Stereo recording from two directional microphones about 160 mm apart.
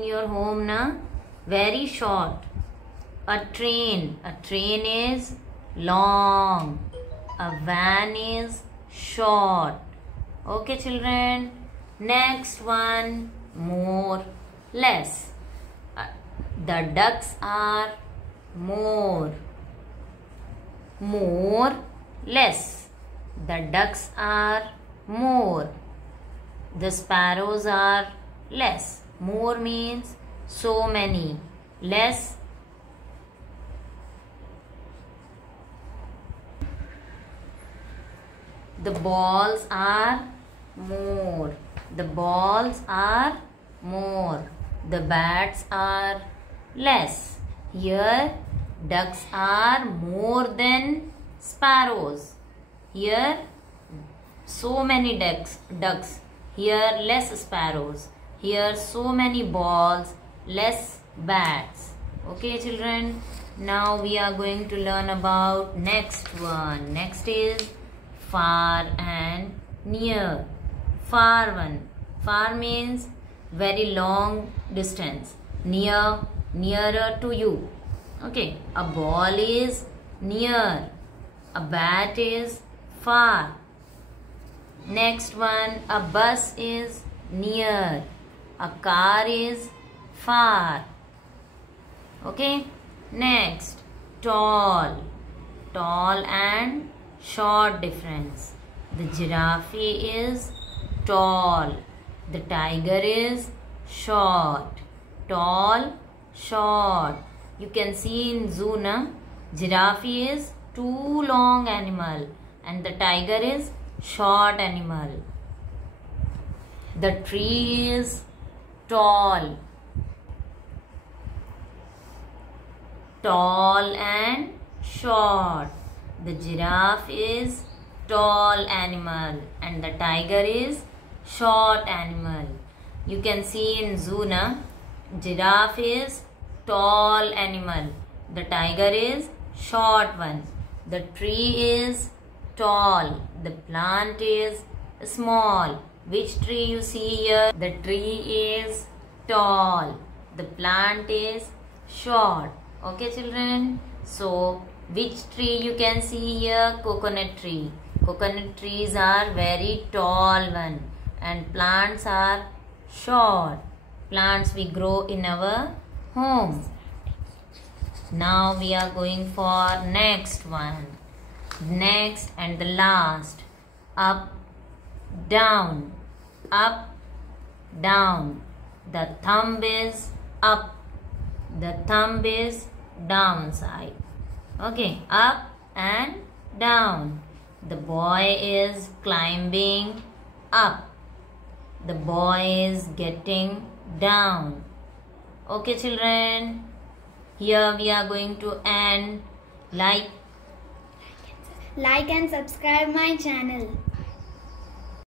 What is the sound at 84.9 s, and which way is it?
A woman's voice, 5° right (ahead or behind).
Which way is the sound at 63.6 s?
10° right (ahead or behind).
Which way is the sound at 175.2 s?
10° left (ahead or behind).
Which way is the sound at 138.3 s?
5° left (ahead or behind).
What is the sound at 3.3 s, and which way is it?
A woman's voice, 5° right (ahead or behind).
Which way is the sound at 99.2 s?
5° right (ahead or behind).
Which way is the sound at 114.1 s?
10° right (ahead or behind).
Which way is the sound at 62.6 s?
5° right (ahead or behind).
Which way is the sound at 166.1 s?
20° left (ahead or behind).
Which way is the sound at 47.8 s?
10° right (ahead or behind).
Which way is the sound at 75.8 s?
Centre (ahead or behind).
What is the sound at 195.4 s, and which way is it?
Speech, 15° left (ahead or behind).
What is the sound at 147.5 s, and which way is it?
Music, 5° left (ahead or behind).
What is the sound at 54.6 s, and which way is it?
Speech, 5° right (ahead or behind).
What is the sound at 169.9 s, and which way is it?
Speech, centre (ahead or behind).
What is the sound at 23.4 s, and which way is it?
A woman's voice, 10° right (ahead or behind).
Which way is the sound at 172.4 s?
10° left (ahead or behind).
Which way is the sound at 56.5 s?
5° right (ahead or behind).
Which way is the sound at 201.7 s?
40° left (ahead or behind).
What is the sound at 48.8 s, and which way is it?
Speech, 5° right (ahead or behind).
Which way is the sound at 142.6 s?
10° left (ahead or behind).